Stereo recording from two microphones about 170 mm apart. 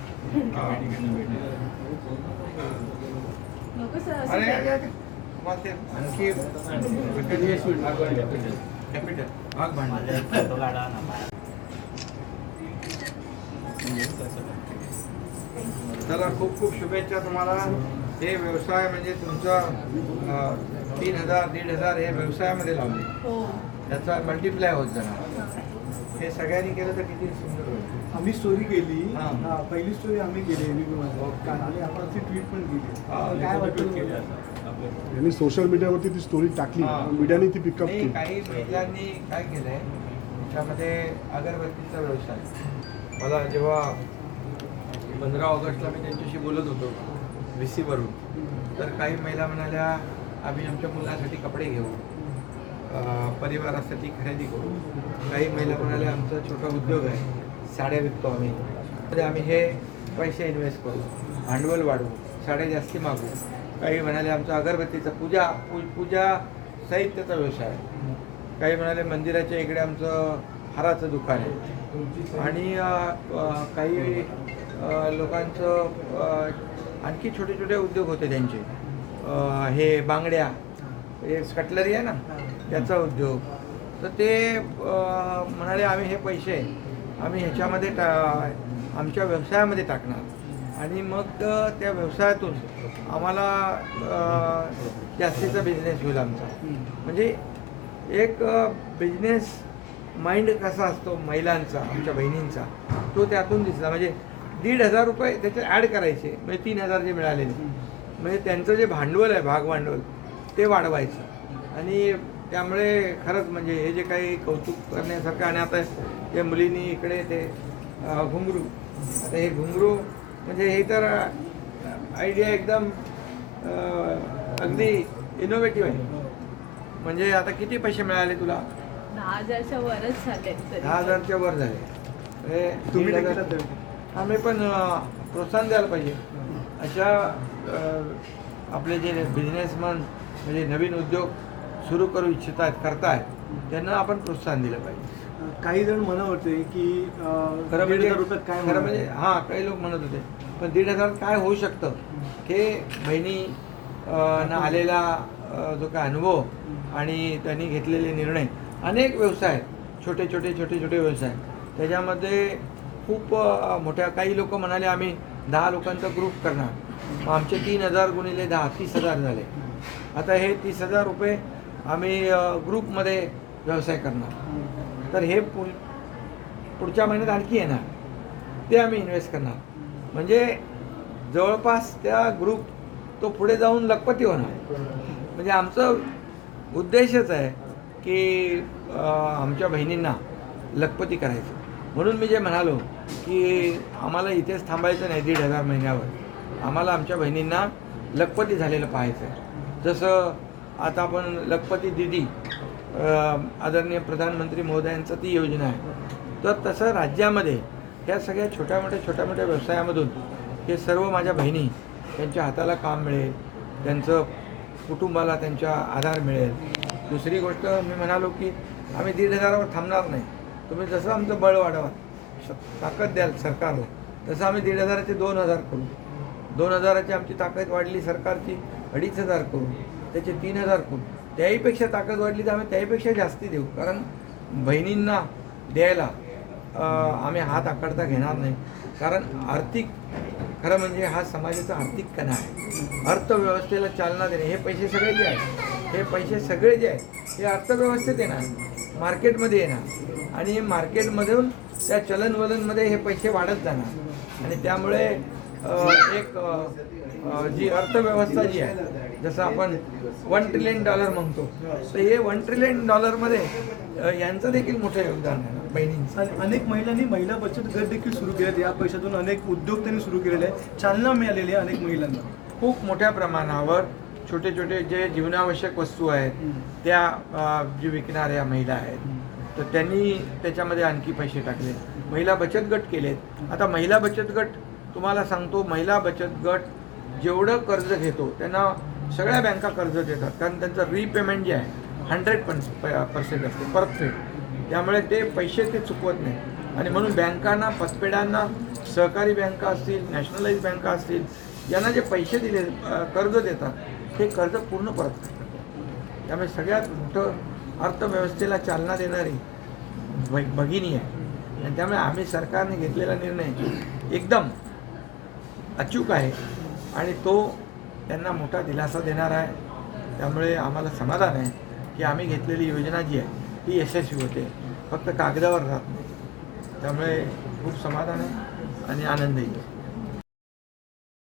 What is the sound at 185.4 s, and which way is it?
A man's voice, 15° left (ahead or behind).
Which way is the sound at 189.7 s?
15° left (ahead or behind).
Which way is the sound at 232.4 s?
40° left (ahead or behind).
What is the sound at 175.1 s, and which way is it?
A man's voice, 10° left (ahead or behind).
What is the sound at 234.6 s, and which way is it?
A man's voice, 35° left (ahead or behind).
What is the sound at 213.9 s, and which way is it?
A man's voice, 10° left (ahead or behind).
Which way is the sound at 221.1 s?
35° left (ahead or behind).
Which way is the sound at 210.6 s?
10° left (ahead or behind).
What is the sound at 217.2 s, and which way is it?
A man's voice, 35° left (ahead or behind).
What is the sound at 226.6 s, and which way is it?
A man's voice, 35° left (ahead or behind).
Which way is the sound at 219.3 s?
35° left (ahead or behind).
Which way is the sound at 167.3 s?
15° left (ahead or behind).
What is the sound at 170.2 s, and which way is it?
A man's voice, 10° left (ahead or behind).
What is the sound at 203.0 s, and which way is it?
Speech, 10° left (ahead or behind).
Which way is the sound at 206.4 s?
15° left (ahead or behind).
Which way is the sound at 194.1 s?
15° left (ahead or behind).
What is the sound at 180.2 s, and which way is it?
A man's voice, 10° left (ahead or behind).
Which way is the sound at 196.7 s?
10° left (ahead or behind).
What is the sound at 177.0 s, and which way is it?
A man's voice, 15° left (ahead or behind).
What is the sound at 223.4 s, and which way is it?
A man's voice, 30° left (ahead or behind).